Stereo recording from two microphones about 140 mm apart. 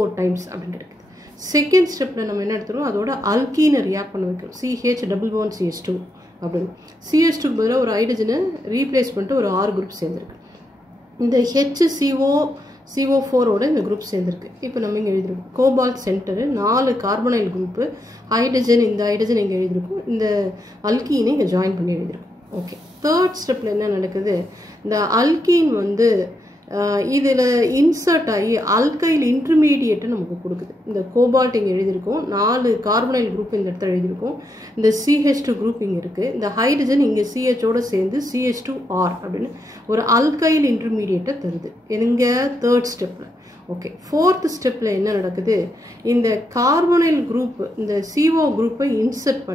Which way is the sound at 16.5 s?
25° right (ahead or behind).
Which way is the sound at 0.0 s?
20° right (ahead or behind).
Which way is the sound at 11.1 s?
25° right (ahead or behind).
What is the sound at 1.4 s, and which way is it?
A woman's voice, 25° right (ahead or behind).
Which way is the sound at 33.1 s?
25° right (ahead or behind).